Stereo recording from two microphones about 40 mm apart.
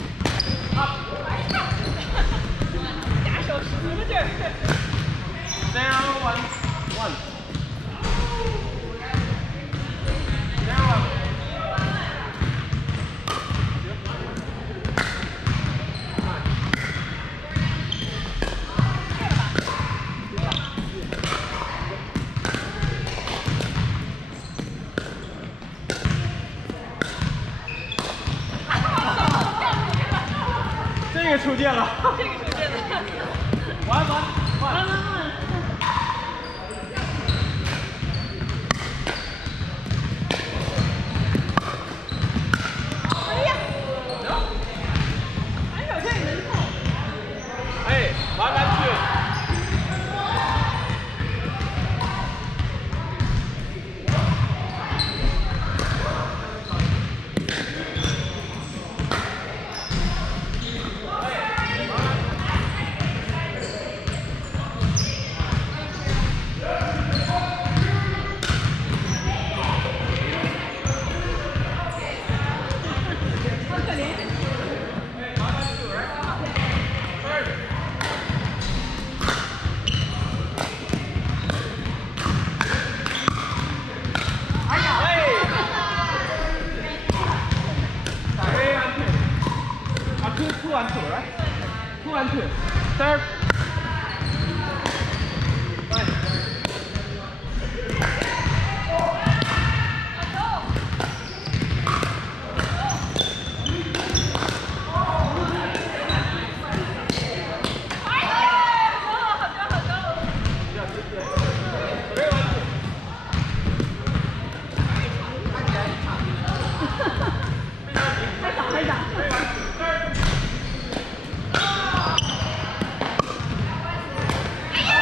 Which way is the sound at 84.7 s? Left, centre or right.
Centre.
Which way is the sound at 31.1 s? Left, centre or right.
Centre.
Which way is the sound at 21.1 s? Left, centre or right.
Centre.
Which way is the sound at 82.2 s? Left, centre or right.
Right.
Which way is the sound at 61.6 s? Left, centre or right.
Right.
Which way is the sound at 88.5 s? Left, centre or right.
Right.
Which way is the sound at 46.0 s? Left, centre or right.
Centre.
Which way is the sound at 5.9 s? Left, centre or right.
Right.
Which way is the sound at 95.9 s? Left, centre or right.
Right.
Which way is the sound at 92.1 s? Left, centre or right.
Right.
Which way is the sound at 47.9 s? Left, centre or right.
Right.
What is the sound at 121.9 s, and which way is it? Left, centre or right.
Basketball bounce, right.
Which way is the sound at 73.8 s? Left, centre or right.
Right.